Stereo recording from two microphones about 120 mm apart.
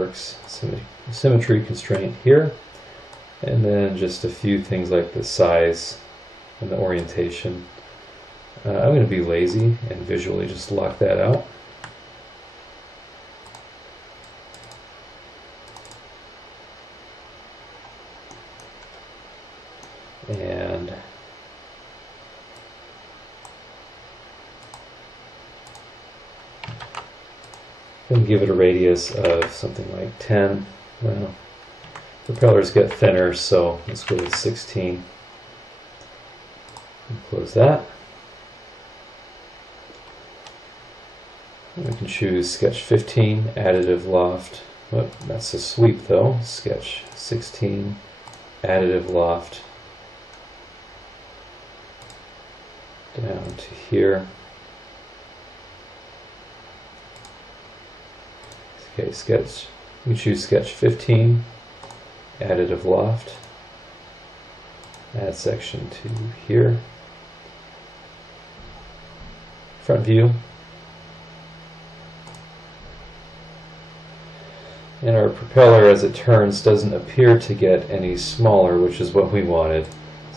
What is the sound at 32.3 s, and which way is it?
Speech, 5° right (ahead or behind).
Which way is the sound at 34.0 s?
20° left (ahead or behind).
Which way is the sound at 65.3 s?
Centre (ahead or behind).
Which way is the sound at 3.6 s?
Centre (ahead or behind).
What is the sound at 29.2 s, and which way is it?
Speech, 20° left (ahead or behind).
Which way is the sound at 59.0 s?
Centre (ahead or behind).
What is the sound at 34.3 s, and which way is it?
Speech, centre (ahead or behind).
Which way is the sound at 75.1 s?
Centre (ahead or behind).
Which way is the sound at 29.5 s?
Centre (ahead or behind).